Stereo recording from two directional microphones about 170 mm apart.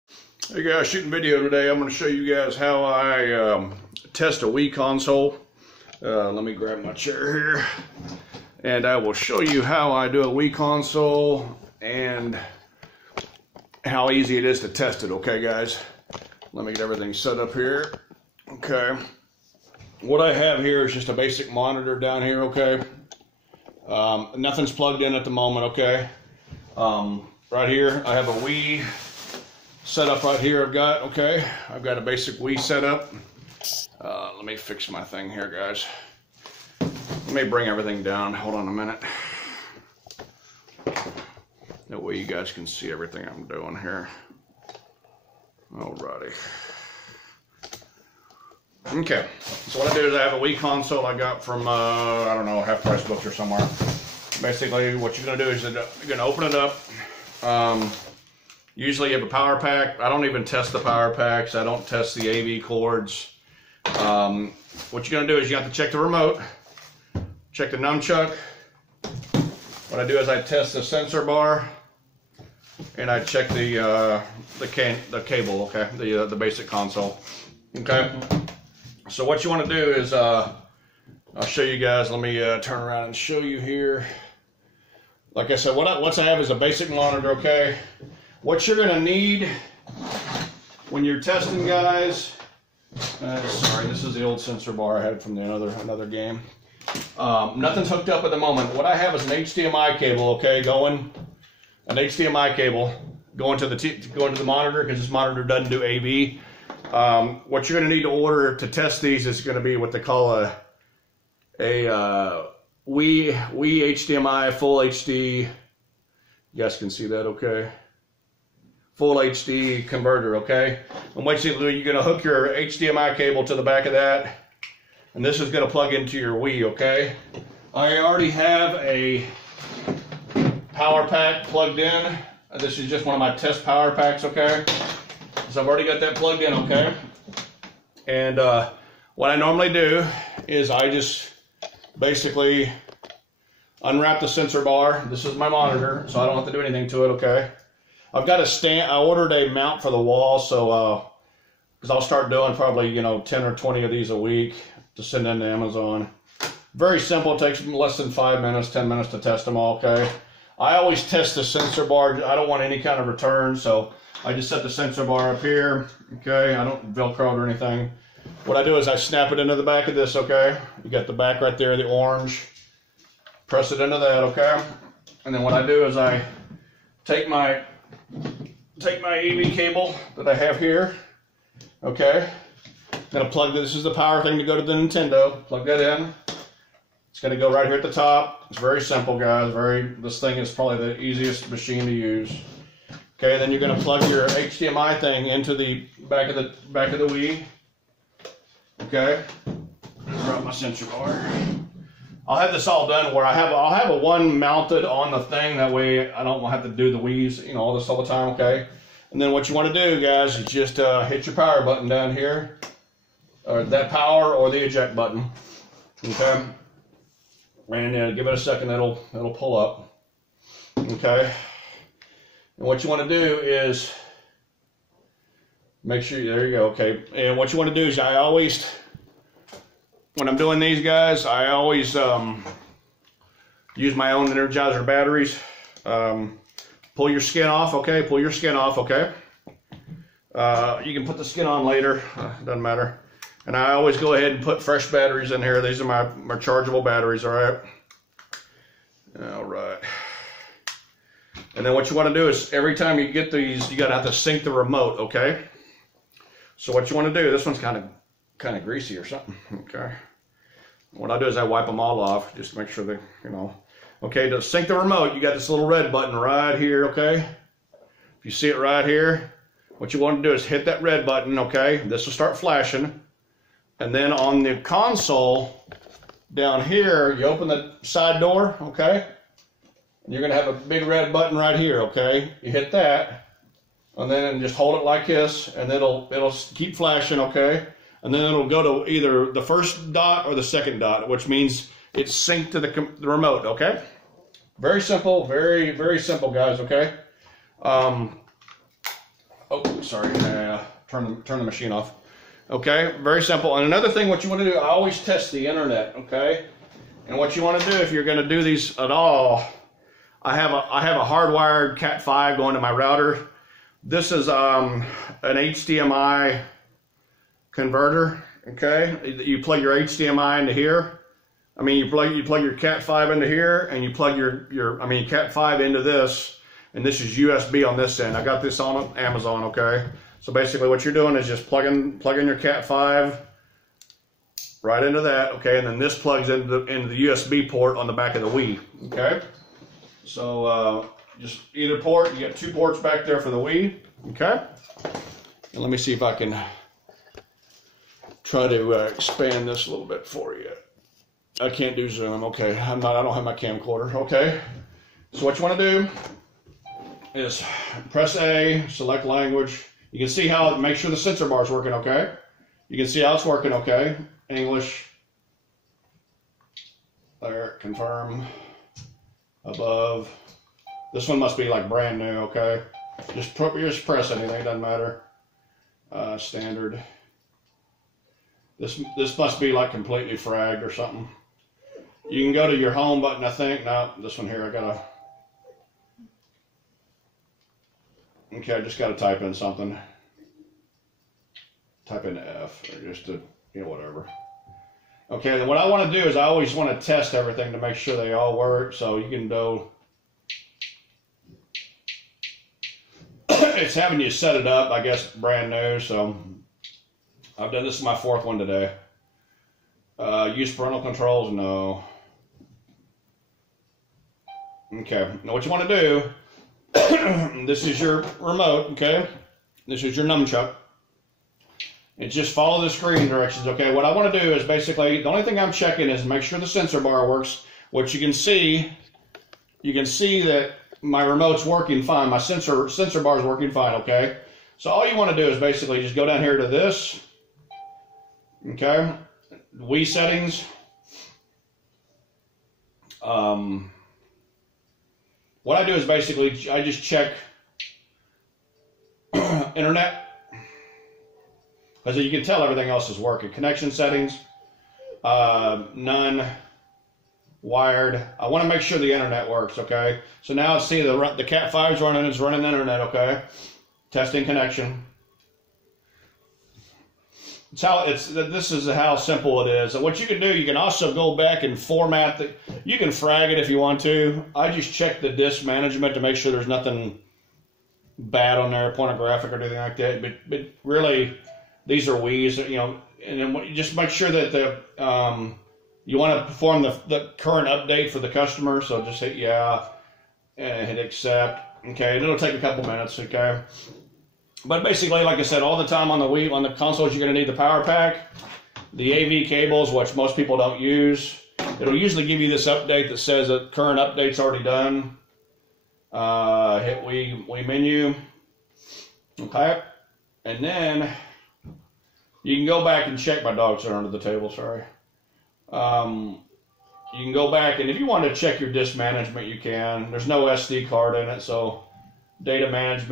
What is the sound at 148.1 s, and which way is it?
Speech, 30° left (ahead or behind).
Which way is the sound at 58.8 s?
Centre (ahead or behind).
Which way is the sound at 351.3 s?
30° left (ahead or behind).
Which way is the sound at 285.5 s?
25° left (ahead or behind).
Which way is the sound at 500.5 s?
30° left (ahead or behind).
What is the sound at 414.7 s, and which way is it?
Speech, 40° left (ahead or behind).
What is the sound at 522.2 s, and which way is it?
Mantra, 30° left (ahead or behind).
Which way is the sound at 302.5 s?
5° left (ahead or behind).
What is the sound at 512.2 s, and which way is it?
Mantra, 30° left (ahead or behind).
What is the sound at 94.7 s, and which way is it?
Speech, 25° left (ahead or behind).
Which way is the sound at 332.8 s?
15° left (ahead or behind).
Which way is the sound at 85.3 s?
35° left (ahead or behind).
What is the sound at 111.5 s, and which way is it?
Speech, 20° left (ahead or behind).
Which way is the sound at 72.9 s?
Centre (ahead or behind).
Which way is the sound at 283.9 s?
20° left (ahead or behind).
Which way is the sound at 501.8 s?
35° left (ahead or behind).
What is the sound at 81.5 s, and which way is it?
Speech, centre (ahead or behind).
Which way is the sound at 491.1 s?
40° left (ahead or behind).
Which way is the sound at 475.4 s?
40° left (ahead or behind).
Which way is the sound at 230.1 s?
5° left (ahead or behind).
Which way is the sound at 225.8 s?
30° left (ahead or behind).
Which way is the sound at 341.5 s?
20° right (ahead or behind).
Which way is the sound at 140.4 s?
45° left (ahead or behind).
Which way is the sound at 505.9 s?
30° left (ahead or behind).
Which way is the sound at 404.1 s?
40° left (ahead or behind).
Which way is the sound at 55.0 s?
10° right (ahead or behind).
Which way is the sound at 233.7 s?
10° left (ahead or behind).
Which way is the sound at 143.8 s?
35° left (ahead or behind).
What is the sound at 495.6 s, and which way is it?
Speech, 20° left (ahead or behind).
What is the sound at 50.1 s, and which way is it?
Speech, 5° left (ahead or behind).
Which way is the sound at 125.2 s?
5° left (ahead or behind).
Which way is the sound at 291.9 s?
25° left (ahead or behind).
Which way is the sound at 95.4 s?
35° left (ahead or behind).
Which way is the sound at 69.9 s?
5° right (ahead or behind).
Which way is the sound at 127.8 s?
35° right (ahead or behind).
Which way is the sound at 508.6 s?
30° left (ahead or behind).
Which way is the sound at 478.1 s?
40° left (ahead or behind).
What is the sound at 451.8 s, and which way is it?
Speech, 35° left (ahead or behind).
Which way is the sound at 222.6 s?
30° left (ahead or behind).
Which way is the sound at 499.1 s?
35° left (ahead or behind).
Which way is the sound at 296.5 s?
Centre (ahead or behind).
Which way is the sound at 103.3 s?
Centre (ahead or behind).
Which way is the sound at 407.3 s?
40° left (ahead or behind).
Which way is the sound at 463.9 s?
35° left (ahead or behind).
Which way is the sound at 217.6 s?
30° left (ahead or behind).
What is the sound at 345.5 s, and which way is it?
A man's voice, 45° left (ahead or behind).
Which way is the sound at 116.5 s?
25° left (ahead or behind).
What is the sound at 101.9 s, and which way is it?
Speech, 25° left (ahead or behind).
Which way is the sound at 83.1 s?
40° left (ahead or behind).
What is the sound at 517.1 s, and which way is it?
Mantra, 25° left (ahead or behind).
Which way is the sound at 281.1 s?
30° left (ahead or behind).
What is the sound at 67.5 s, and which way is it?
Speech, 5° left (ahead or behind).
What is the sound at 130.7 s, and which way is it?
Speech, 10° right (ahead or behind).